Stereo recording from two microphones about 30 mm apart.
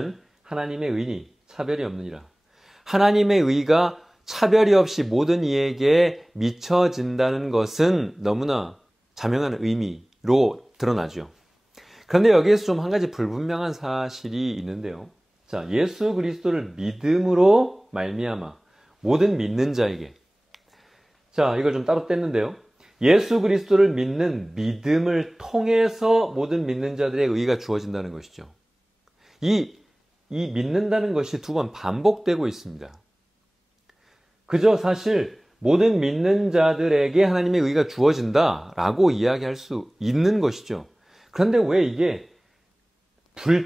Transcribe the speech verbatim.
하나님의 의니 차별이 없느니라. 하나님의 의가 차별이 없이 모든 이에게 미쳐진다는 것은 너무나 자명한 의미로 드러나죠. 그런데 여기에서 좀 한 가지 불분명한 사실이 있는데요. 자, 예수 그리스도를 믿음으로 말미암아 모든 믿는 자에게, 자, 이걸 좀 따로 뗐는데요. 예수 그리스도를 믿는 믿음을 통해서 모든 믿는 자들의 의가 주어진다는 것이죠. 이, 이 믿는다는 것이 두 번 반복되고 있습니다. 그저 사실 모든 믿는 자들에게 하나님의 의가 주어진다라고 이야기할 수 있는 것이죠. 그런데 왜 이게 불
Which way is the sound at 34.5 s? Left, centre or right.
Centre.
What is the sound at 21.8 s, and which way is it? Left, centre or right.
A man's voice, centre.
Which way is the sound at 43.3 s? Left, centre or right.
Centre.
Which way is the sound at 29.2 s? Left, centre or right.
Centre.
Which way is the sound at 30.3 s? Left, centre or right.
Centre.